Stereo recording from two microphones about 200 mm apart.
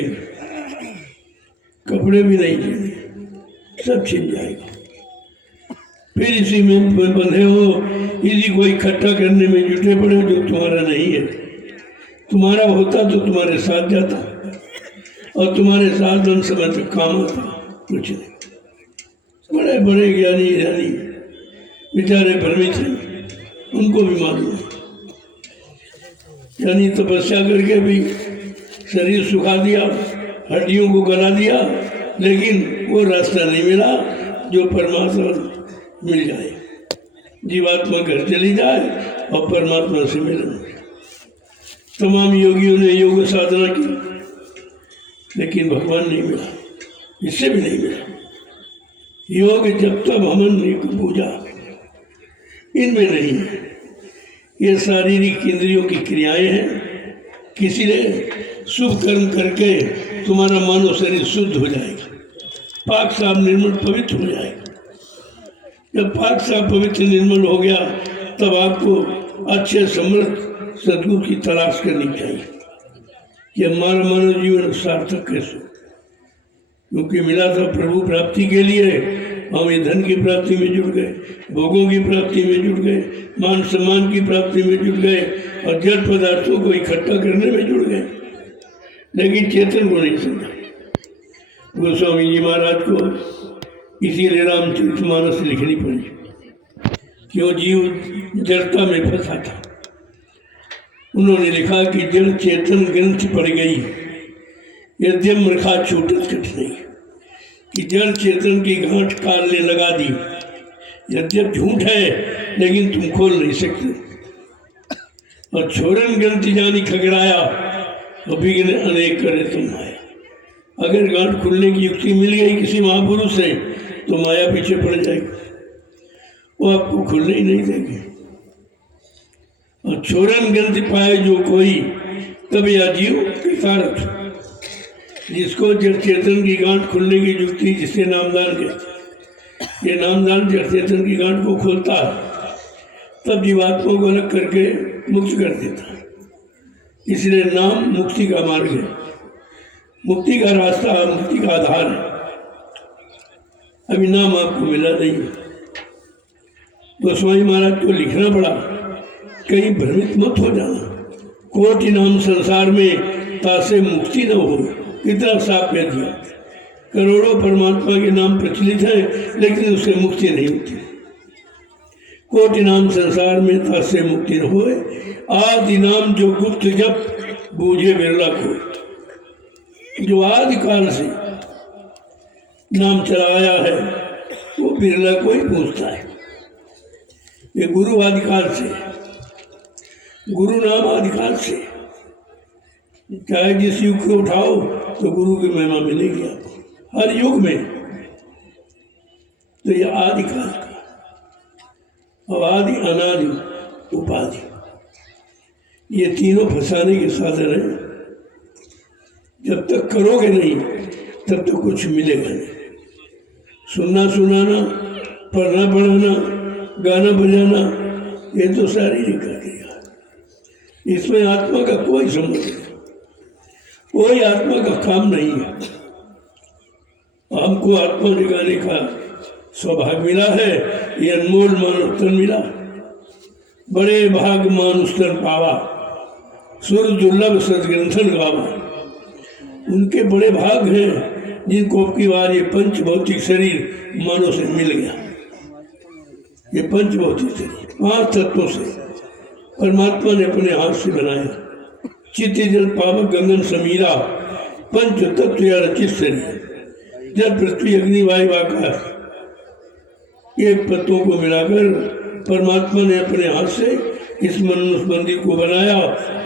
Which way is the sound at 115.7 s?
30° left (ahead or behind).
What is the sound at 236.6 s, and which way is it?
A man's voice, 35° left (ahead or behind).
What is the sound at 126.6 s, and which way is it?
A man's voice, 35° left (ahead or behind).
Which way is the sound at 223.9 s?
40° left (ahead or behind).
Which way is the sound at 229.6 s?
40° left (ahead or behind).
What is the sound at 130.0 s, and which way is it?
A man's voice, 35° left (ahead or behind).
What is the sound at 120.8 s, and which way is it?
A man's voice, 30° left (ahead or behind).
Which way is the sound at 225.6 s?
35° left (ahead or behind).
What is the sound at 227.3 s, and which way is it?
A man's voice, 40° left (ahead or behind).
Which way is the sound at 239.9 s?
35° left (ahead or behind).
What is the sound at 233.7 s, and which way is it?
A man's voice, 40° left (ahead or behind).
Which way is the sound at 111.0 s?
35° left (ahead or behind).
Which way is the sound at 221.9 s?
40° left (ahead or behind).